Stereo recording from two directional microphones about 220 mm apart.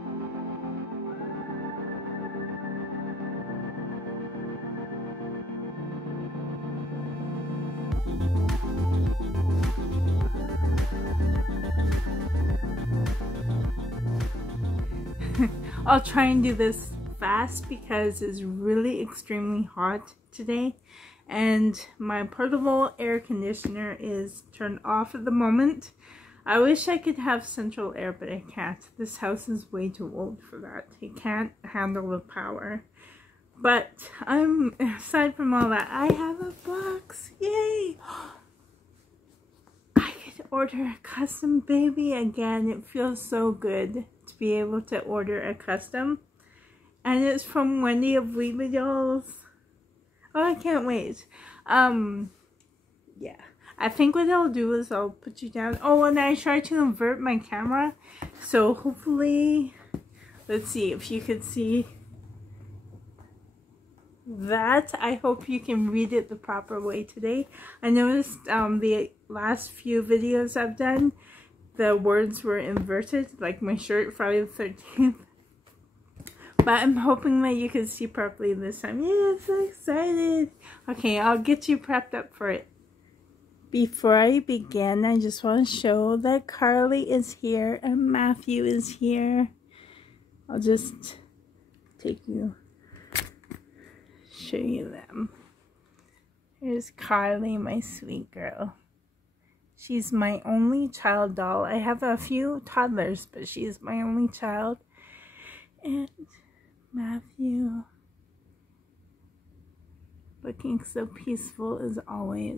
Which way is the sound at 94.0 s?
Centre (ahead or behind).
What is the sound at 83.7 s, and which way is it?
Speech, 15° left (ahead or behind).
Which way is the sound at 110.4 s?
5° left (ahead or behind).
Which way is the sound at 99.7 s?
10° right (ahead or behind).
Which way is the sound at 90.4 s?
20° left (ahead or behind).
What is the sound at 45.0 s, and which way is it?
Speech, 5° right (ahead or behind).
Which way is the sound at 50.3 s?
5° right (ahead or behind).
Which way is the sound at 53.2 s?
Centre (ahead or behind).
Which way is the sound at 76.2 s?
10° right (ahead or behind).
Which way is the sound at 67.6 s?
10° right (ahead or behind).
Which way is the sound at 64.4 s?
15° left (ahead or behind).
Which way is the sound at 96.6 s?
Centre (ahead or behind).